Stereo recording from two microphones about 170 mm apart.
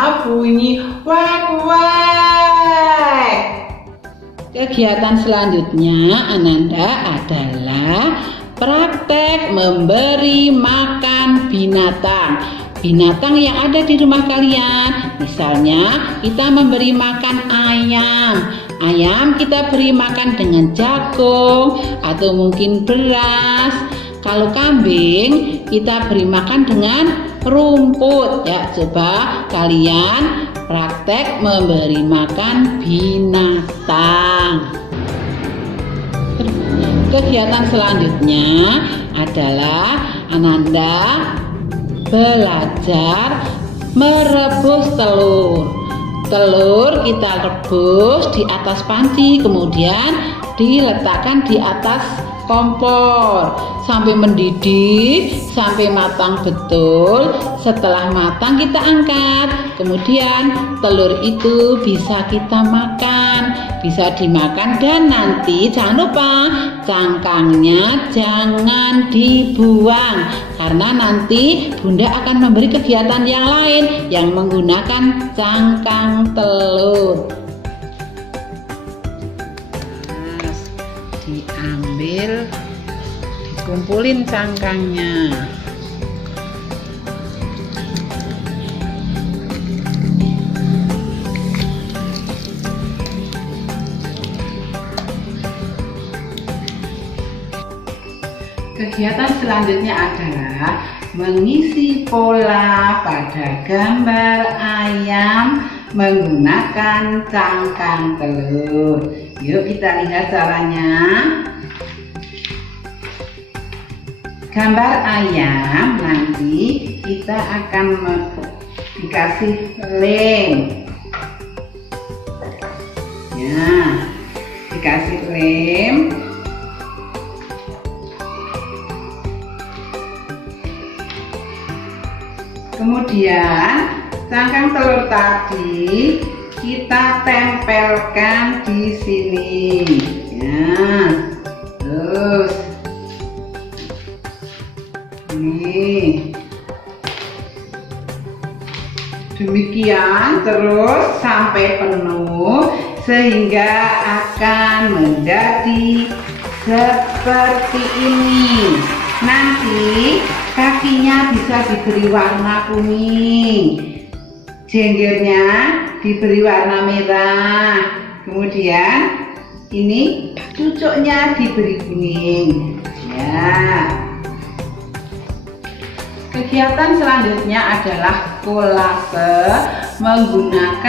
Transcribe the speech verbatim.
bunyi wek wek. Kegiatan selanjutnya Ananda adalah praktek memberi makan binatang. Binatang yang ada di rumah kalian. Misalnya kita memberi makan ayam. Ayam kita beri makan dengan jagung atau mungkin beras. Kalau kambing kita beri makan dengan rumput. Ya, coba kalian praktek memberi makan binatang. Kegiatan selanjutnya adalah Ananda belajar merebus telur. Telur kita rebus di atas panci, kemudian diletakkan di atas kompor sampai mendidih, sampai matang betul. Setelah matang kita angkat, kemudian telur itu bisa kita makan, bisa dimakan. Dan nanti jangan lupa cangkangnya jangan dibuang, karena nanti Bunda akan memberi kegiatan yang lain yang menggunakan cangkang telur. Diambil, dikumpulin cangkangnya. Kegiatan selanjutnya adalah mengisi pola pada gambar ayam menggunakan cangkang telur. Yuk kita lihat caranya. Gambar ayam nanti kita akan dikasih lem. Ya, dikasih lem. Kemudian cangkang telur tadi kita tempelkan di sini. Ya, terus ini. Demikian terus sampai penuh sehingga akan menjadi seperti ini. Nanti kakinya bisa diberi warna kuning, jenggernya diberi warna merah, kemudian ini cucuknya diberi kuning. Ya. Kegiatan selanjutnya adalah kolase menggunakan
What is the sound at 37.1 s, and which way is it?
A woman's voice, 30° right (ahead or behind).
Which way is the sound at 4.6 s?
30° right (ahead or behind).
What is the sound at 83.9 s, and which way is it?
Speech, centre (ahead or behind).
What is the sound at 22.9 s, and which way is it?
A woman's voice, 35° right (ahead or behind).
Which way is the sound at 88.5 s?
Centre (ahead or behind).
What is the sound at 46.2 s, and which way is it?
Speech, 35° right (ahead or behind).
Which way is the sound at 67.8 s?
30° right (ahead or behind).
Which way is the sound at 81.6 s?
Centre (ahead or behind).